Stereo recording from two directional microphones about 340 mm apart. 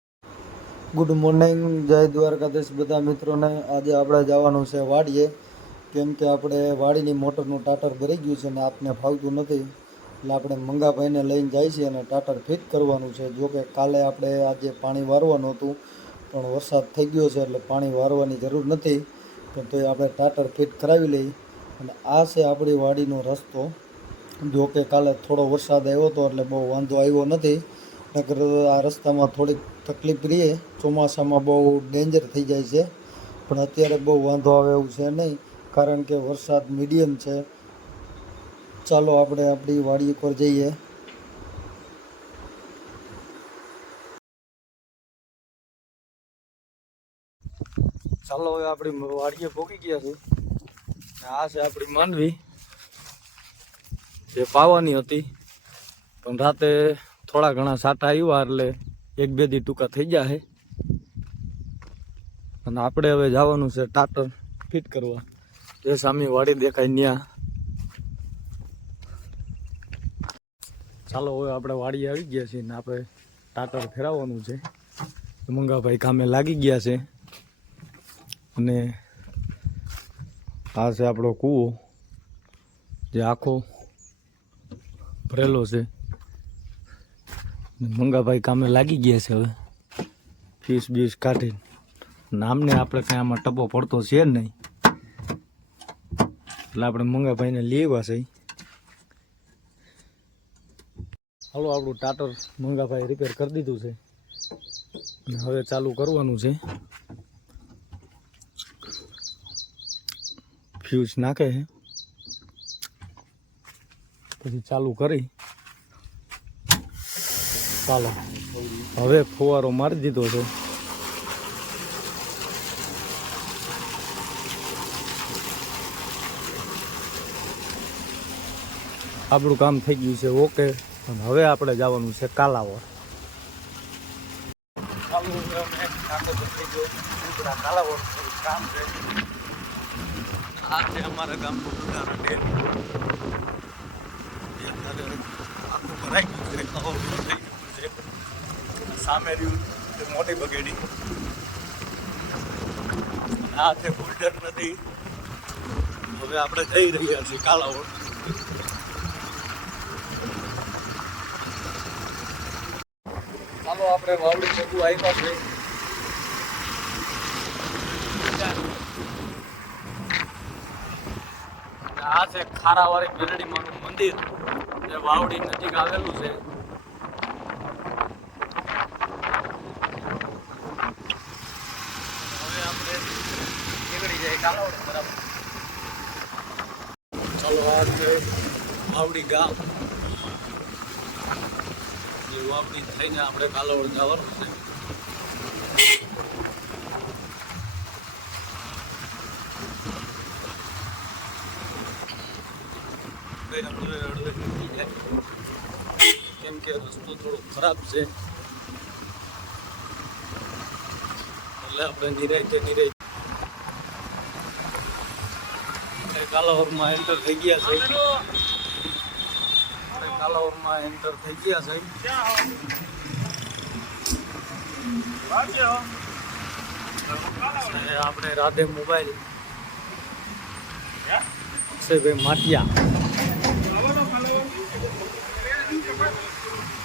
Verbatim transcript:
Good morning, જય દ્વારકાધીશ બધા મિત્રોને। આજે આપણે જવાનું છે વાડીએ, કેમ કે આપણે વાડીની મોટરનું ટાટર ભરી ગયું છે ને આપને ફાવતું નથી, એટલે આપણે મંગાભાઈને લઈને જાય છે અને ટાટર ફિટ કરવાનું છે। જો કે કાલે આપણે આજે પાણી વારવાનું હતું, પણ વરસાદ થઈ ગયો છે એટલે પાણી વારવાની જરૂર નથી, પણ તો આપણે ટાટર ફિટ કરાવી લઈ। અને આ છે આપણી વાડીનો રસ્તો। જો કે કાલે થોડો વરસાદ આવ્યો હતો એટલે બહુ વાંધો આવ્યો નથી, નકર આ રસ્તામાં થોડીક તકલીફ રહે, ચોમાસામાં બહુ ડેન્જર થઈ જાય છે, પણ અત્યારે બહુ વાંધો આવે એવું છે નહીં, કારણ કે વરસાદ મીડિયમ છે। ચાલો આપણે આપણી વાડી પર જઈએ। ચાલો હવે આપણી વાડીએ પહોંચી ગયા છે। આ છે આપણી માંડવી, જે પાવાની હતી, પણ રાતે થોડા ઘણા સાટા આવ્યા એટલે એક બે દી ટૂંકા થઈ ગયા છે। અને આપણે હવે જવાનું છે ટાટર ફિટ કરવા, જે સામે વાડી દેખાય ત્યાં। ચાલો હવે આપણે વાડી આવી ગયા છીએ ને આપણે ટાટર ફેરવવાનું છે। મંગાભાઈ કામે લાગી ગયા છે। અને આ છે આપણો કૂવો, જે આખો ભરેલો છે। મંગાભાઈ કામે લાગી ગયા છે, હવે ફીસ બીસ કાઢી નામને આપણે કંઈ આમાં ટપો પડતો છે નહીં, એટલે આપણે મંગાભાઈને લઈ આવ્યા છે। હાલો આપણું ટાટર મંગાભાઈ રિપેર કરી દીધું છે અને હવે ચાલુ કરવાનું છે। ફ્યુઝ નાખે છે, પછી ચાલુ કરી ચાલો હવે ફુવારો મારી દીધો છે। આપણું કામ થઈ ગયું છે ઓકે, અને હવે આપણે જવાનું છે કાલાવડ। કાલાવડ કામ છે, આ છે અમારા ગામનું દુધારા ડેમ, આખું ભરાઈ ગયું છે। સામે રહ્યું મોટી બગેડી, આ છે ફુલડર નદી। હવે આપણે જઈ રહ્યા છીએ કાલાવડ। ચાલો આપણે વાવડી બધું આવ્યા છે, આ છે ખારાવાળી મેલડીમાનું મંદિર, જે વાવડી નજીક આવેલું છે। ચાલો આ છે વાવડી ગામ, જે વાવડી થઈને આપણે કાલાવડ જવાનું છે। કેમ કે રસ્તો થોડો ખરાબ છે, એટલે આપણે નિરાયતે નિરાય કાલાવડમાં એન્ટર થઈ ગયા છે। કાલાવડમાં એન્ટર થઈ ગયા છે। આપણે રાધે મોબાઈલ છે ભાઈ માટિયા।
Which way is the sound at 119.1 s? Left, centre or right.
Centre.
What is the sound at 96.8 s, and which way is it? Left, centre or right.
Speech, centre.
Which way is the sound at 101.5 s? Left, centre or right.
Centre.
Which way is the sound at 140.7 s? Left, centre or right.
Centre.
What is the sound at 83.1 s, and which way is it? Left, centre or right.
Speech, centre.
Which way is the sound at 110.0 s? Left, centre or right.
Centre.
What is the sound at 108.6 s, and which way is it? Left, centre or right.
Pig, centre.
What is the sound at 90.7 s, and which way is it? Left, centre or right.
Speech, centre.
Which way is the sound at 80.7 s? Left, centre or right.
Centre.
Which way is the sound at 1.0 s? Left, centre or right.
Centre.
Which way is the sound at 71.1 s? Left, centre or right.
Centre.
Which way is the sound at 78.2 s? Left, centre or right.
Centre.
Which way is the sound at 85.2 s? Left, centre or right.
Centre.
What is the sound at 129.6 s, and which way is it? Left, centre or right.
Speech, centre.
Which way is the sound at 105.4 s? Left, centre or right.
Centre.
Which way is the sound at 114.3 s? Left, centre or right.
Centre.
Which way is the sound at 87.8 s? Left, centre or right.
Centre.